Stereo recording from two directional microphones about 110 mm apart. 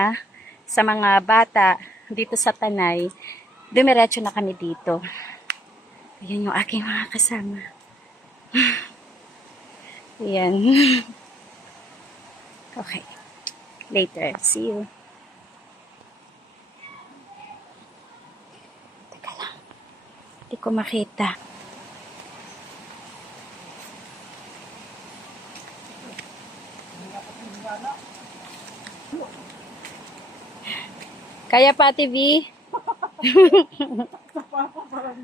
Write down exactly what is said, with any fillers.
sa mga bata dito sa Tanay, dumiretso na kami dito. Ayan yung aking mga kasama. Ayan. Okay. Later. See you. Teka lang. Hindi ko makita. Kaya pa, T V?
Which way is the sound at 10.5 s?
60° left (ahead or behind).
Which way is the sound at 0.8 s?
20° left (ahead or behind).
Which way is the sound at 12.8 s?
35° left (ahead or behind).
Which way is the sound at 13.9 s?
25° left (ahead or behind).